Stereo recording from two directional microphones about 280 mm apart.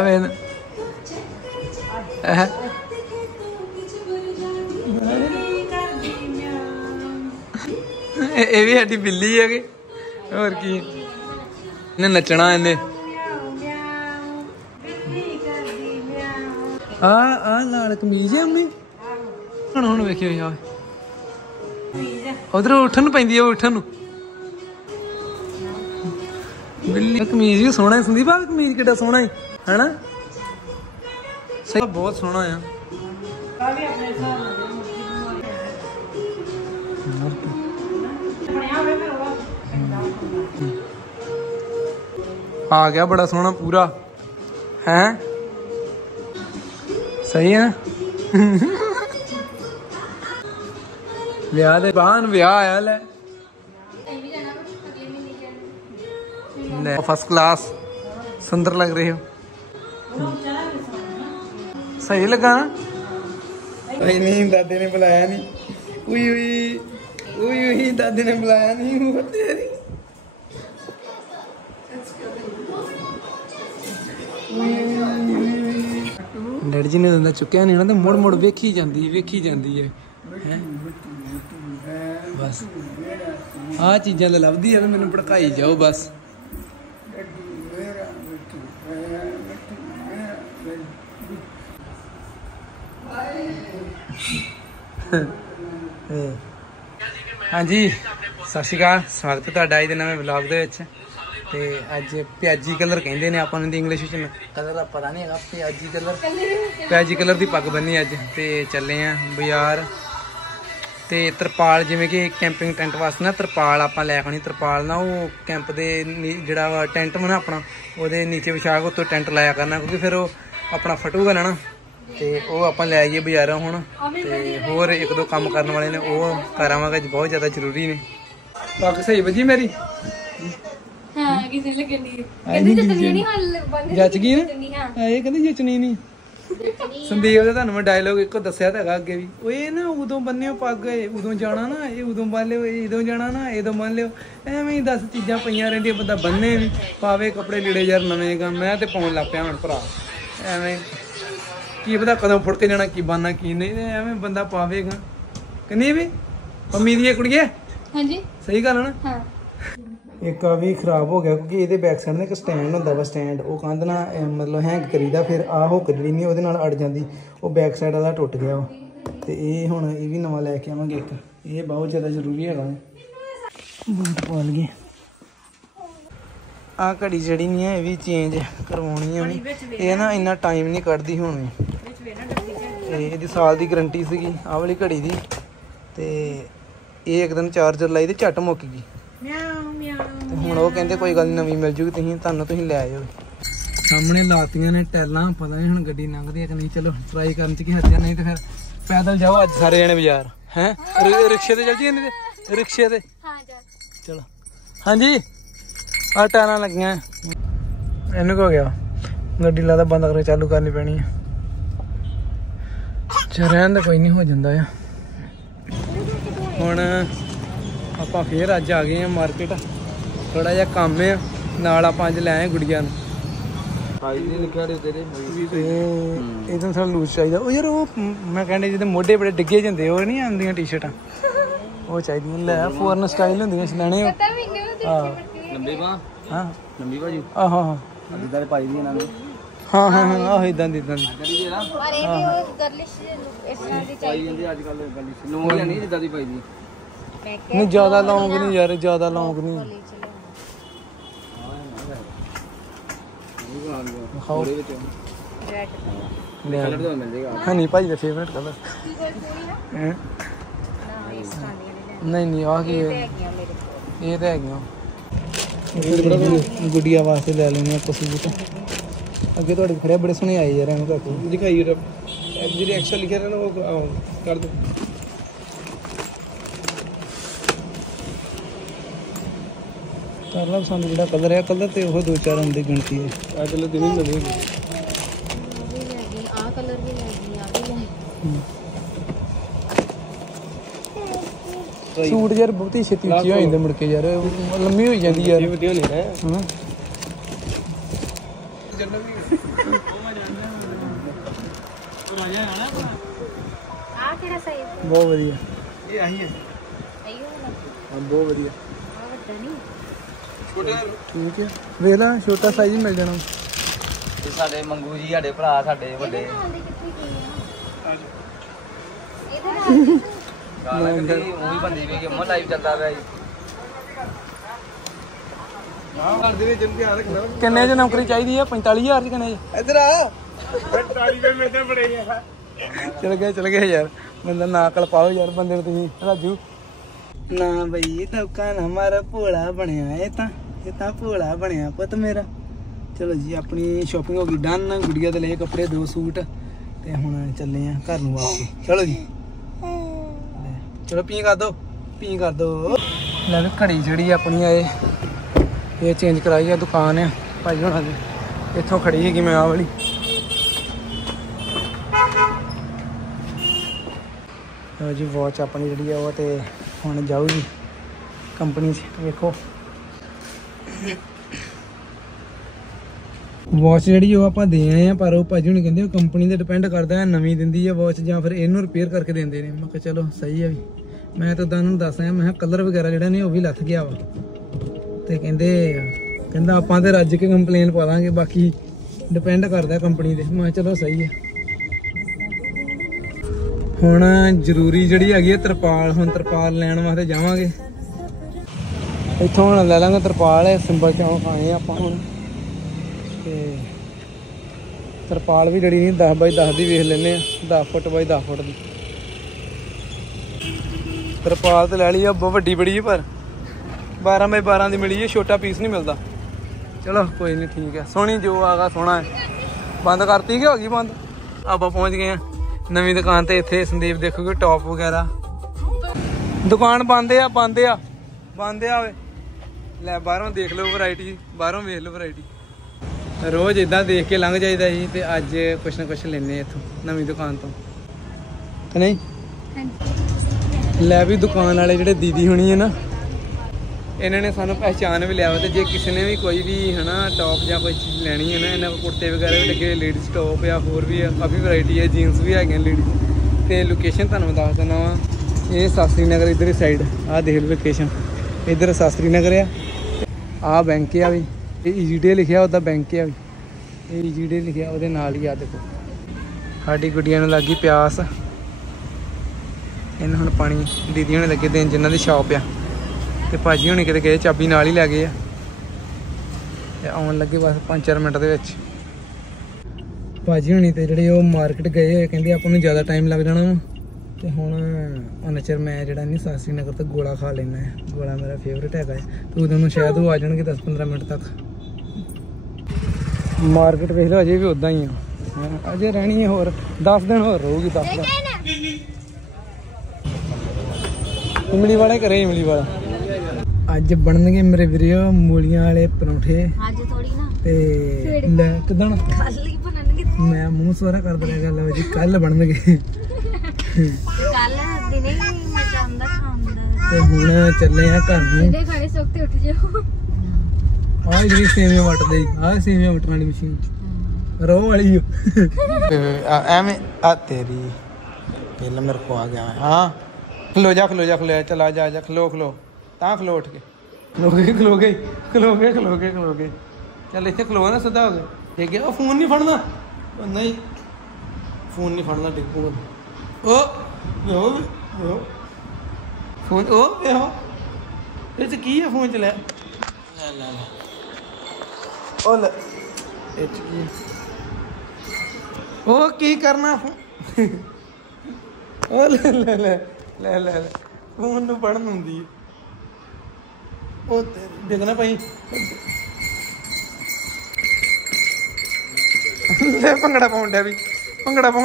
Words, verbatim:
Amen. Uh-huh. ਇਹ ਵੀ ਸਾਡੀ ਬਿੱਲੀ ਹੈਗੀ ਹੋਰ ਕੀ ਇਹਨੇ ਨੱਚਣਾ ਇਹਨੇ ਆ ਆ ਲਾਲ ਕਮੀਜ਼ ਹੈ ਅੰਮੀ ਹੁਣ ਹੁਣ ਵੇਖਿਓ ਯਾਰ ਉਧਰ ਉੱਠਣ ਨੂੰ ਪੈਂਦੀ ਹੈ ਉੱਠਣ ਨੂੰ ਬਿੱਲੀ ਕਮੀਜ਼ ਵੀ ਸੋਹਣਾ ਸੰਦੀਪ ਆ ਕਮੀਜ਼ ਕਿੱਡਾ ਸੋਹਣਾ ਹੈ ਹੈਨਾ ਸਹੀ ਬਹੁਤ ਸੋਹਣਾ ਆ ਆ ਵੀ ਆਪਣੇ ਹਿਸਾਬ ਨਾਲ आ गया बड़ा सोना पूरा है सही है ब्याह दे बाहर ब्याह आया ले फर्स्ट क्लास सुंदर लग रहे हो सही लगा ना नहीं दादे ने बुलाया नहीं उई उई उई उई दादे ने बुलाया नहीं वो तेरी डैडी जी ने दंदा चुक्या नहीं ना मुड़ मुड़ वेखी जाती वेखी जाती है बस आ चीज़ा तो लभदी है मैनू भड़काई जाओ बस हाँ जी सत श्री अकाल स्वागत है तुहाडा अज दे नवें व्लॉग दे विच ते अज प्याजी कलर कहते हैं आपां नूं इंग्लिश विच कलर का पता नहीं है प्याजी कलर प्याजी कलर की पग बनी अज ते चले हैं बाजार ते तरपाल जिवें कि कैंपिंग टेंट वास्ते ना तरपाल आपां लै आनी तरपाल ना वो कैंप दे जिहड़ा टेंट ना अपना उहदे नीचे विछा के उत्तों टेंट लाया करना क्योंकि फिर वो अपना फटूगा ना ते वो आपां लै आईए बाजारों हुण ते होर एक दो काम करने वाले ने वो कर आवांगे बहुत ज़्यादा जरूरी ने पग सही बजी मेरी हाँ किसे लगन दी कहंदी चटनी नहीं हल बन जच गई ना ए कहंदी जचनी नहीं संदीप दा तुहानू मैं डायलॉग इको दस्सिया तां अगे भी ओए ना उदों बन्नियो पग उदों जाना ना ए उदों बन लियो इदों जाना ना इदों बन लियो एवें ही दस चीज़ां पईयां रहिंदियां बंदा बन्ने पावे कपड़े लीड़े यार नवें गा मैं ते पाउण लग पिया हुण भरा एवें की पता कदों फुड़ के जाना की बनना की नहीं एवें बंदा पावेगा कन्नी भी मम्मी दी कुड़िए हां जी सही गल है ना हां एक आ भी खराब हो गया क्योंकि ये बैक साइड ना एक स्टैंड होंदा वा स्टैंड वो कंध ना मतलब हैंग करीदा फिर आ हुक जी नहीं वो अड़ जाती वो बैक साइड वाला टुट गया वा तो ये हुण ये भी नवा लैके आवांगे एक ये बहुत ज़्यादा जरूरी है बूट पा लिए आ घड़ी जी नहीं है ये भी चेंज करवानी है ये ना इन्ना टाइम नहीं कढ़दी हुण ये साल की गारंटी सी आ वाली घड़ी की तो ये एक दिन चार्जर लाई तो झट मुक गई हुण वो कहते कोई गल नवीं मिल जूगी तुसीं तुहानूं तुसीं लै जाओ सामने लातियां ने टैलां पता नहीं हुण गड्डी लंघदी है कि नहीं चलो ट्राई करन च की हर्ज नहीं तो फिर पैदल जाओ अज सारे जने बाजार हैं रिक्शे ते चल जी नहीं रिक्शे ते चलो हाँ जी आ टायरां लगियां इन्हूं हो गया गड्डी लगदा बंद करके चालू करनी पैनी है चल रहन दे कोई नहीं हो जांदा है हुण आपां फिर अज आ गए हैं मार्केट थोड़ा जिहा काम है नाल आपां अज लै आए गुड़िया नूं इधर थोड़ा लूज चाहिए ओ यार वो मैं कहने जिहदे मोढे बड़े डिगे जंदे वो नहीं आंदियां टी शर्टां वो चाहिए लै फॉरन स्टाइल होंदियां लैने हां लंबी बांह हां लंबी बाजू हां हां इदां दे पाई दी इन्हां ने हां हां हां आह इदां दी इदां दी पर ये गर्लिश इस तरह दी चाहिए आजकल गर्लिश लॉन्ग नहीं जिद्दां दी पाई दी नहीं ज्यादा लॉन्ग नहीं यार ज्यादा लॉन्ग नहीं हनी भाई का फेवरेट कलर नहीं नहीं आ ये तो है गुड़िया वास्ते ले लेने सूट अगे थोड़े खड़े बड़े सोहने आए यार दिखाई जी एक्स्ट्रा लिखे ना वो कर दो कर ला पसंद जो कलर है कलर तो वो दो चार आते गिनती है कलर दिन नहीं सूट यार बहुत ही छेती उच्ची हो जाते मुड़के यार लम्मी हो जाती यार ਆ ਕਿਹੜਾ ਸਾਈਜ਼ ਬਹੁਤ ਵਧੀਆ ਇਹ ਆਹੀ ਹੈ ਆਹੀ ਵਾਲਾ ਹਾਂ ਬਹੁਤ ਵਧੀਆ ਆ ਵੱਡਾ ਨਹੀਂ ਛੋਟਾ ਠੀਕ ਹੈ ਵੇਖ ਲੈ ਛੋਟਾ ਸਾਈਜ਼ ਮਿਲ ਜਾਣਾ ਇਹ ਸਾਡੇ ਮੰਗੂ ਜੀ ਸਾਡੇ ਭਰਾ ਸਾਡੇ ਵੱਡੇ ਇਹਦੇ ਨਾਲ ਉਹੀ ਬੰਦੀ ਵੀ ਕਿ ਮੋ ਲਾਈਵ ਚੱਲਦਾ ਪਿਆ ਜੀ ਹਾਂ ਘਰ ਦੇ ਵਿੱਚ ਧਿਆਨ ਰੱਖਣਾ ਕਿੰਨੇ ਚ ਨੌਕਰੀ ਚਾਹੀਦੀ ਆ पैंतालीस हज़ार ਚ ਕਿੰਨੇ ਚ ਇੱਧਰ ਆ पैंतालीस ਦੇ ਮੇਰੇ ਬੜੇ ਆ ਚਲ ਗਏ ਚਲ ਗਏ ਯਾਰ ਬੰਦਾ ਨਾ ਕਲਪਾਓ ਯਾਰ ਬੰਦੇ ਨੂੰ ਤੁਸੀਂ ਰਾਜੂ ਨਾ ਬਈ ਦੌਕਾ ਨਾ ਮਾਰਾ ਭੋਲਾ ਬਣਿਆ ਇਹ ਤਾਂ ਇਹ ਤਾਂ ਭੋਲਾ ਬਣਿਆ ਪੁੱਤ ਮੇਰਾ ਚਲੋ ਜੀ ਆਪਣੀ ਸ਼ਾਪਿੰਗ ਹੋ ਗਈ ਡਨ ਗੁੜੀਆ ਦੇ ਲਈ ਕੱਪੜੇ ਦੋ ਸੂਟ ਤੇ ਹੁਣ ਚੱਲੇ ਆ ਘਰ ਨੂੰ ਵਾਪਸ ਚਲੋ ਜੀ ਚਲੋ ਪੀ ਕਰ ਦੋ ਪੀ ਕਰ ਦੋ ਲੈ ਵੀ ਘੜੀ ਜਿਹੜੀ ਆਪਣੀ ਆ ਇਹ ਚੇਂਜ ਕਰਾਈ ਆ ਦੁਕਾਨ ਆ ਭਾਈ ਹੋਣਾ ਦੀ ਇੱਥੋਂ ਖੜੀ ਹੈਗੀ ਮੈਂ ਆ ਵਾਲੀ जी वॉच अपनी जी वो तो हम जाऊगी कंपनी से देखो वॉच जी आप दे आए हैं पर भाजी हूँ कहते कंपनी से डिपेंड करता है नवी दी है वॉच या फिर इनू रिपेयर करके देंगे ने मैं चलो सही है भी मैं तो उन्होंने दस आया मैं कलर वगैरह जोड़ा ने भी लथ गया वा तो कहते कहता आप तो रज के कंप्लेन पा देंगे बाकी डिपेंड करता है कंपनी से मैं चलो सही है ਹੁਣ ਜ਼ਰੂਰੀ ਜਿਹੜੀ ਹੈਗੀ ਤਰਪਾਲ ਹੁਣ ਤਰਪਾਲ ਲੈਣ ਵਾਸਤੇ ਜਾਵਾਂਗੇ ਇੱਥੋਂ ਹੁਣ ਲੈ ਲਾਂਗੇ ਤਰਪਾਲ ਸਿੰਬਲ ਚੌਂਕ ਆਏ ਆਪਾਂ ਹੁਣ ਤੇ ਤਰਪਾਲ ਵੀ ਜਿਹੜੀ ਨਹੀਂ दस बाई दस ਦੀ ਵੇਖ ਲੈਨੇ ਆ दस ਫੁੱਟ ਬਾਈ दस ਫੁੱਟ ਦੀ ਤਰਪਾਲ ਤੇ ਲੈ ਲਈ ਆ ਬਹੁਤ ਵੱਡੀ ਬੜੀ ਪਰ बारह बाई बारह ਦੀ ਮਿਲੀ ਹੈ ਛੋਟਾ ਪੀਸ ਨਹੀਂ ਮਿਲਦਾ ਚਲੋ ਕੋਈ ਨਹੀਂ ਠੀਕ ਹੈ ਸੋਹਣੀ ਜੋ ਆਗਾ ਸੋਹਣਾ ਬੰਦ ਕਰਤੀ ਕਿ ਹੋ ਗਈ ਬੰਦ ਆਪਾਂ ਪਹੁੰਚ ਗਏ ਆ नवी दुकान ते इत्थे संदीप देखोगे टॉप वगैरह दुकान बंद आ बंद आ बंद आ लै बाहरों देख लो वैरायटी बाहरों वेख लो वैरायटी रोज़ इदा देख के लंघ जाइदा जी ते अज कुछ ना कुछ लेने इत्थों नवी दुकान तो नहीं लै भी दुकान वाले जिहड़े दीदी होनी है ना इन्होंने सानू पहचान भी लिया तो जे किसी ने भी कोई भी है ना टॉप या कोई चीज़ लैनी है ना इन्होंने कुर्ते वगैरह भी लगे लेडीज़ टॉप या होर भी काफ़ी वैरायटी है जीन्स भी है लेडीज़ तो लोकेशन तुहानूं दस देना वा ये शास्त्री नगर इधर साइड आ देख लो लोकेशन इधर शास्त्री नगर आ बैंक आ भी ये ईजी डे लिखा उदा बैंक आ भी ये ईजी डे लिखा वो नाल ही आ देखो साडी गुड्डियां नूं लग गई प्यास इन्हें हुण पानी दीदी होने लगे देन जिन्हां दी शॉप आ तो भाजी होनी किते गए चाबी नाल ही लै गए आउण लगे बस पाँच चार मिनट दे विच भाजी होनी तो जिहड़े ओह मार्केट गए कहंदे आपां नूं ज़्यादा टाइम लग जाना वा ते हुण उन्ने चिर मैं जिहड़ा नहीं शास्त्री नगर तो गोला खा लेना है गोला मेरा फेवरेट है तो उदों नूं शायद वो आ जाणगे दस पंद्रह मिनट तक मार्केट वेख लो अजे भी उदां ही आ अजे रहनी है होर दस दिन होर रहूगी दस दिन इमली वाला करे इमली वाला अज बननगे मेरे वीरो मूलियां वाले परौंठे अज थोड़ी ना ते ले किदन कल ही बननगे मैं मुंह सोरा कर दे गल जी कल बननगे कल दिने ही मजा आंदा खांदा ते हुण चले आ घर नूं दे खाने सोकते उठ जाओ आ जी सेवियां वट दे आ सेवियां वटण वाली मशीन रो वाली एवें आ तेरी पहले मेरे को आ गया हां खलो जा खलो जा खलो चला जा जा खलो खलो ता खलो उठ के खलो गए खलो गए खलो गए खलो गए खलो गए चल इतने खलो ना सीधा हो गए ठीक है फोन नहीं फड़ना नहीं फोन नहीं फड़ना डिग पो ओ ओ फोन ओ यो ये की है फोन च लै लै लै ओ ले की ओ की करना ओ ले ले ले ले ले फोन नूं पढ़न हुंदी ओ देखना भाई भंगड़ा पाउंड है भी भंगड़ा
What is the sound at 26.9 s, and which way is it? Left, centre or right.
Speech, centre.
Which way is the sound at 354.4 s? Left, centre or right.
Centre.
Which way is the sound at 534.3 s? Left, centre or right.
Right.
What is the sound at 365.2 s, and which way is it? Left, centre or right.
Speech, centre.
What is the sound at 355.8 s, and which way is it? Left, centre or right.
Speech, centre.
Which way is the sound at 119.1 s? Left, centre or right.
Centre.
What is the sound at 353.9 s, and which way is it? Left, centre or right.
Speech, centre.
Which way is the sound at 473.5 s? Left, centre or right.
Centre.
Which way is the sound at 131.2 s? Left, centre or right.
Centre.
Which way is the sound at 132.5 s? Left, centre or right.
Centre.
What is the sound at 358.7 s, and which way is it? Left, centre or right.
Speech, centre.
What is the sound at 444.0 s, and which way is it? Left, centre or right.
Speech, centre.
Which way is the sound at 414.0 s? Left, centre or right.
Centre.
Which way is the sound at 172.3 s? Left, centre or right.
Centre.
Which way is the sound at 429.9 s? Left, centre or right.
Centre.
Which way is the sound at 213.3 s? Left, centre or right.
Centre.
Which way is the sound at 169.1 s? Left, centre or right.
Centre.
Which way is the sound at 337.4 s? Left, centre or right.
Centre.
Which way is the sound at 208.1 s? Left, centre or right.
Centre.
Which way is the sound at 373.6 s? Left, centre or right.
Centre.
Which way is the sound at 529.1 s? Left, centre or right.
Centre.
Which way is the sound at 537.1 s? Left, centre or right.
Right.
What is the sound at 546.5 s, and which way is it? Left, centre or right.
A man's voice, right.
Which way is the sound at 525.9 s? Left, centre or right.
Centre.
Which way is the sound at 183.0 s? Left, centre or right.
Centre.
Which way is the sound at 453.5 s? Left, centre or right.
Centre.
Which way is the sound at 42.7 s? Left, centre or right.
Centre.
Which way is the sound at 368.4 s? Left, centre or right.
Centre.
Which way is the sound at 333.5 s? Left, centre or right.
Centre.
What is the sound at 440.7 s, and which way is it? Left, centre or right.
Speech, centre.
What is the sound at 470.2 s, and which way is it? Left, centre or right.
Speech, centre.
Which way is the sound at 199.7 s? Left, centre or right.
Left.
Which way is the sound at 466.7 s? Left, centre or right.
Centre.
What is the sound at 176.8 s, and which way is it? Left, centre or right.
Speech, centre.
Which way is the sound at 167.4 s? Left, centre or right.
Centre.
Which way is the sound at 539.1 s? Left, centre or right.
Right.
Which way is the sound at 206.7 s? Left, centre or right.
Centre.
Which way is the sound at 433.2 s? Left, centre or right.
Centre.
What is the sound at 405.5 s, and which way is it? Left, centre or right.
A man's voice, centre.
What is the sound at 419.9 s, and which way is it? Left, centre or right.
Speech, centre.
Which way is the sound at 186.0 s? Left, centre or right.
Centre.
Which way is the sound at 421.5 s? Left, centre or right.
Centre.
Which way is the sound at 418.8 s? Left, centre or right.
Centre.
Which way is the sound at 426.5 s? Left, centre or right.
Centre.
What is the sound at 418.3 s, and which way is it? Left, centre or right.
Speech, centre.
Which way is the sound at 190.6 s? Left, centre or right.
Centre.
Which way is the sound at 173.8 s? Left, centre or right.
Centre.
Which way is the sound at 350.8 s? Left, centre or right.
Centre.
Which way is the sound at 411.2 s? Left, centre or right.
Centre.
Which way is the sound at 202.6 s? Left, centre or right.
Left.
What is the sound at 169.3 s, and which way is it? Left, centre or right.
A man's voice, centre.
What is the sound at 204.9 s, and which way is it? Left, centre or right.
Speech, centre.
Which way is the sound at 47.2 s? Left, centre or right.
Centre.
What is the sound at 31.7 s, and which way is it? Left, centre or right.
Speech, centre.